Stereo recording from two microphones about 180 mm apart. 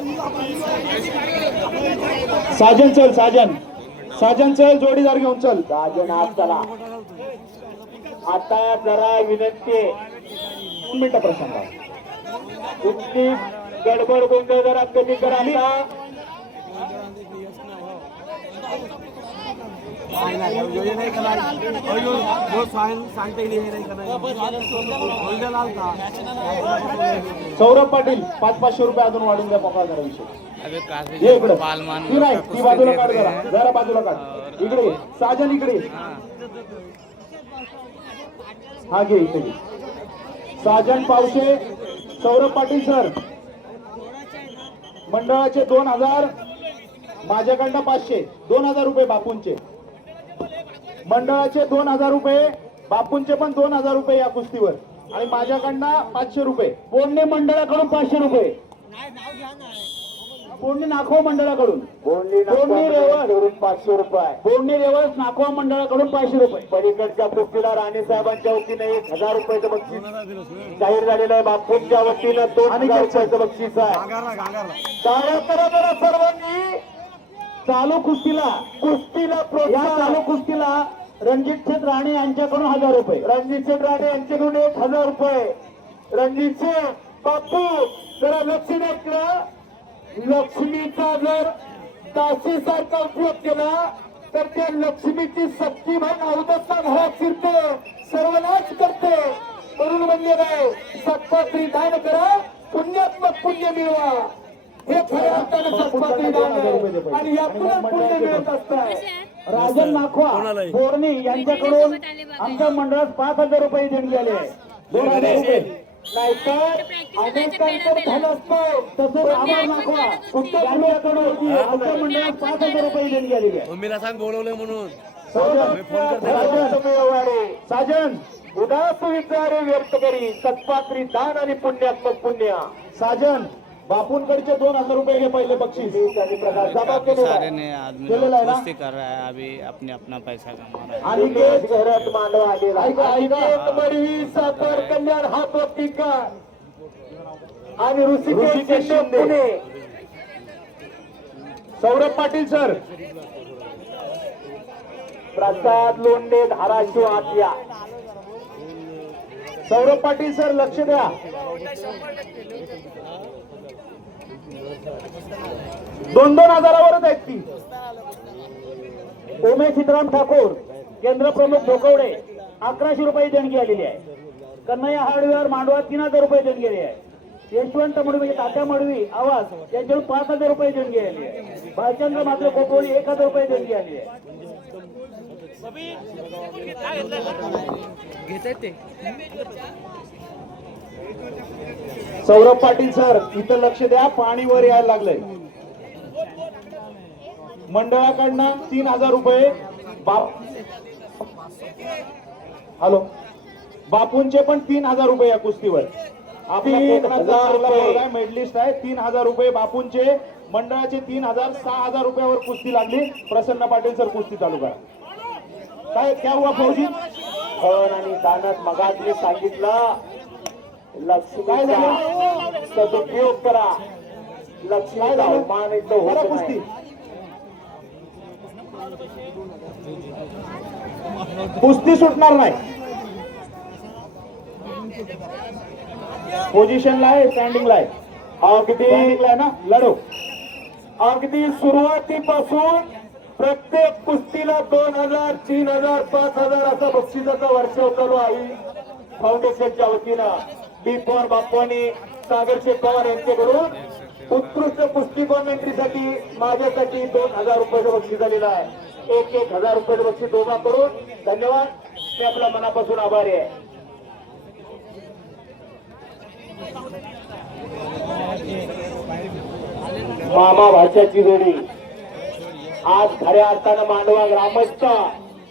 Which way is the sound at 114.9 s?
30° left (ahead or behind).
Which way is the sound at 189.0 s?
60° right (ahead or behind).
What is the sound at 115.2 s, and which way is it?
A man's voice, 40° left (ahead or behind).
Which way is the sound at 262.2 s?
40° left (ahead or behind).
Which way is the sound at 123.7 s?
Centre (ahead or behind).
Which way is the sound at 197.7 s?
35° left (ahead or behind).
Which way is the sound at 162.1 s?
60° right (ahead or behind).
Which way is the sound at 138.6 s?
40° right (ahead or behind).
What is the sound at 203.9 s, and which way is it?
A man's voice, 35° left (ahead or behind).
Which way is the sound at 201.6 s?
55° right (ahead or behind).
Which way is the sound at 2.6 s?
40° left (ahead or behind).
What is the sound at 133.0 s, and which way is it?
A man's voice, 20° left (ahead or behind).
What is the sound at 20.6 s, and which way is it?
Speech, 15° right (ahead or behind).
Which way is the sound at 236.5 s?
40° left (ahead or behind).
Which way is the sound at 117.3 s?
65° left (ahead or behind).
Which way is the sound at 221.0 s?
35° left (ahead or behind).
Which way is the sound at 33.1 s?
15° left (ahead or behind).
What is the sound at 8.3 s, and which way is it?
A man's voice, 30° left (ahead or behind).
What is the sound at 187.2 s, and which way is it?
Speech, 25° left (ahead or behind).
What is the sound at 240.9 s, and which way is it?
A man's voice, 40° left (ahead or behind).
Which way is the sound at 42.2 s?
30° left (ahead or behind).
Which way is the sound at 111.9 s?
60° left (ahead or behind).